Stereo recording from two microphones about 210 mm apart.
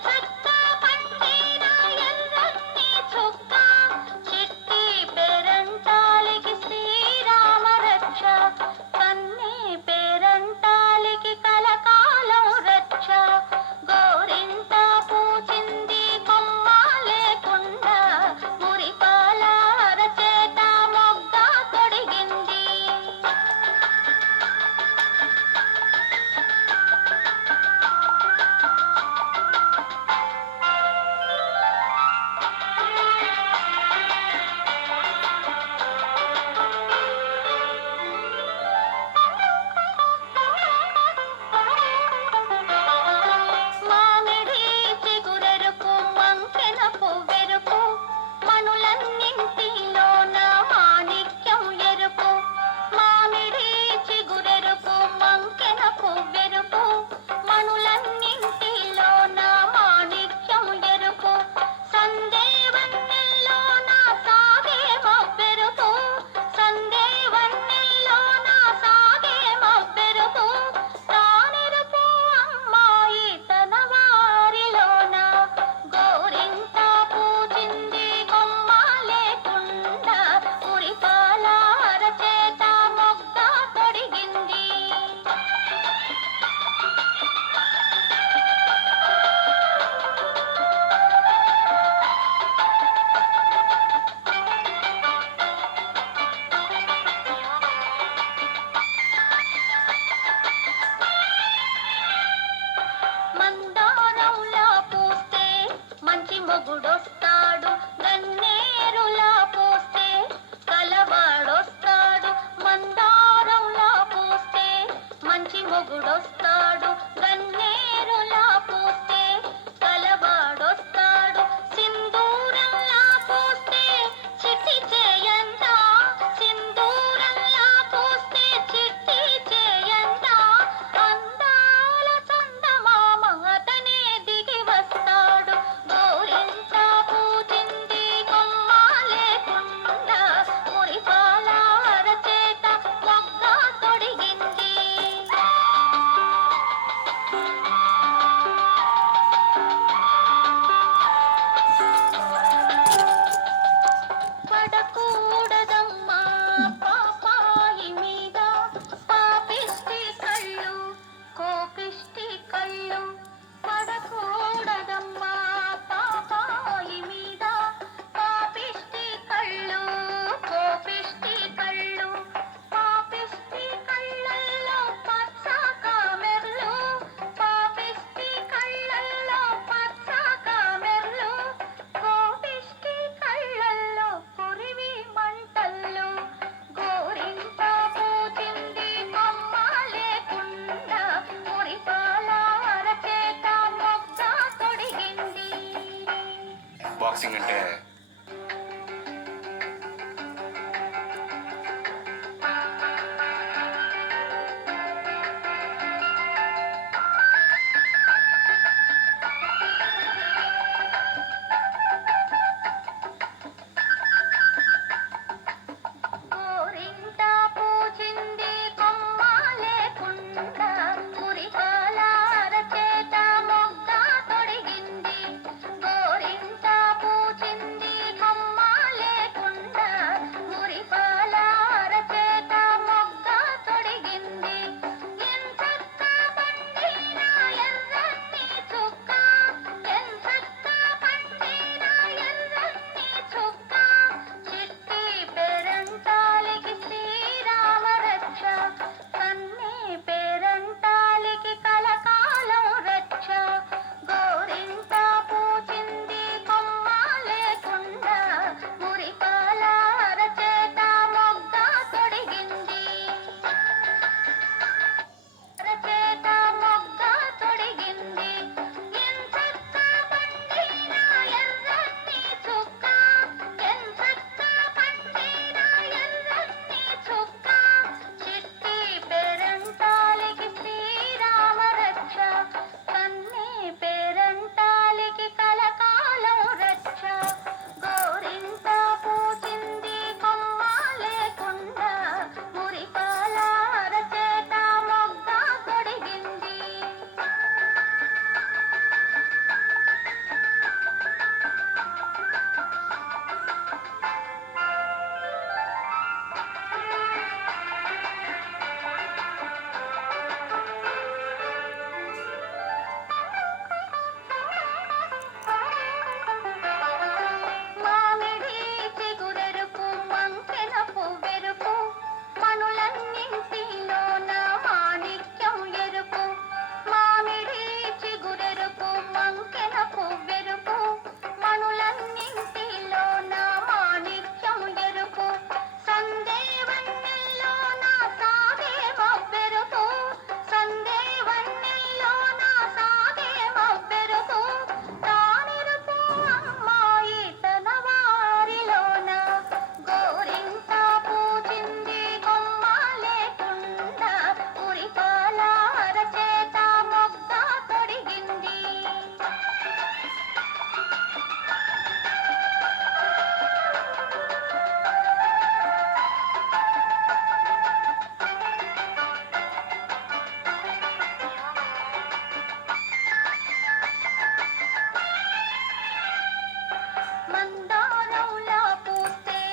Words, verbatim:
boxing అంటే మందారంలా పూస్తే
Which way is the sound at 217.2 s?
50° right (ahead or behind).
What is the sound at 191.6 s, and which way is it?
Music, 5° right (ahead or behind).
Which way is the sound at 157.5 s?
25° right (ahead or behind).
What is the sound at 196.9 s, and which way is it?
Speech, 45° right (ahead or behind).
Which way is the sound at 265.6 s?
45° right (ahead or behind).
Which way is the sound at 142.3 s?
25° right (ahead or behind).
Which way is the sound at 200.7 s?
50° right (ahead or behind).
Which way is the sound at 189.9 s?
45° right (ahead or behind).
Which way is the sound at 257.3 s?
50° right (ahead or behind).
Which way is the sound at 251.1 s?
50° right (ahead or behind).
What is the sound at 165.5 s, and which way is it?
Music, 5° left (ahead or behind).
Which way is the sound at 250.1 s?
10° right (ahead or behind).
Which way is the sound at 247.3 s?
50° right (ahead or behind).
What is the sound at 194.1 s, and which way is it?
Music, 45° right (ahead or behind).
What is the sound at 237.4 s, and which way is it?
Music, 50° right (ahead or behind).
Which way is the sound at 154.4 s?
45° right (ahead or behind).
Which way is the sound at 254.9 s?
5° right (ahead or behind).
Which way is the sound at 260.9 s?
45° right (ahead or behind).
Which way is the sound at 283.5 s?
45° right (ahead or behind).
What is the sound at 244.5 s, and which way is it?
Synthetic singing, 50° right (ahead or behind).